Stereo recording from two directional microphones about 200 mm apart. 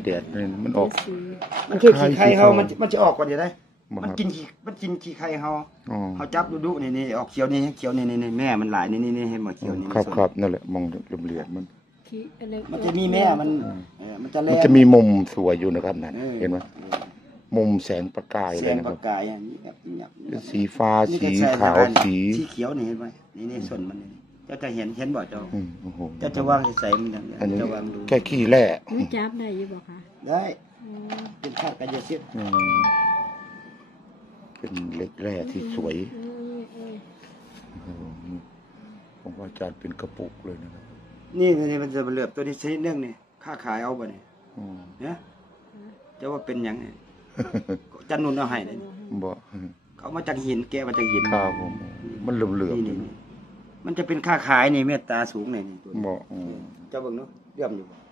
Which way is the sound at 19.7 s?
25° right (ahead or behind).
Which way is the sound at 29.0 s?
60° left (ahead or behind).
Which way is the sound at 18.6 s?
20° right (ahead or behind).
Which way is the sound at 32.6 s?
50° left (ahead or behind).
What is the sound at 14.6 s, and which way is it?
Speech, centre (ahead or behind).